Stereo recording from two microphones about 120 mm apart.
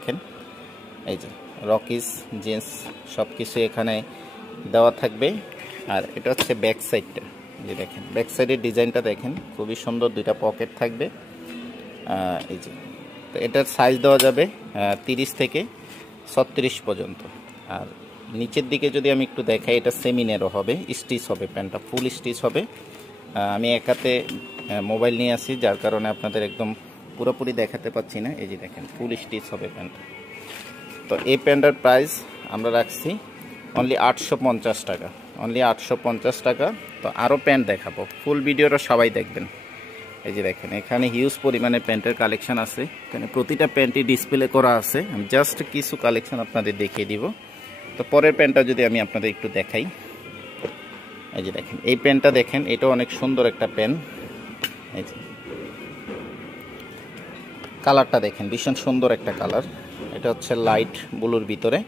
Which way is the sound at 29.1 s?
5° right (ahead or behind).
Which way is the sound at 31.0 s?
10° right (ahead or behind).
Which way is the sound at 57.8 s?
5° right (ahead or behind).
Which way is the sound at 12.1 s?
5° left (ahead or behind).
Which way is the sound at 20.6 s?
Centre (ahead or behind).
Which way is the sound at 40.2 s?
10° left (ahead or behind).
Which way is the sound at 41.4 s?
15° left (ahead or behind).